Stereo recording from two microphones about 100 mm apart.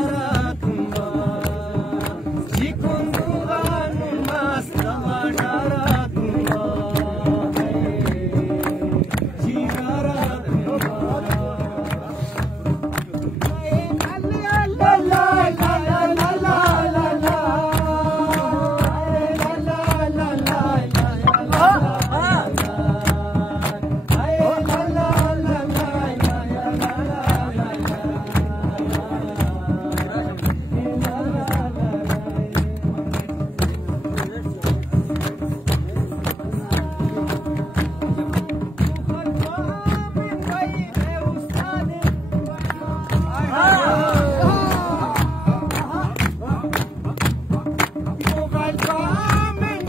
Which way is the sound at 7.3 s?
Centre (ahead or behind).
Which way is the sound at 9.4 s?
Centre (ahead or behind).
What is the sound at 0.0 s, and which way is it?
Music, centre (ahead or behind).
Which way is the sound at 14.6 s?
Centre (ahead or behind).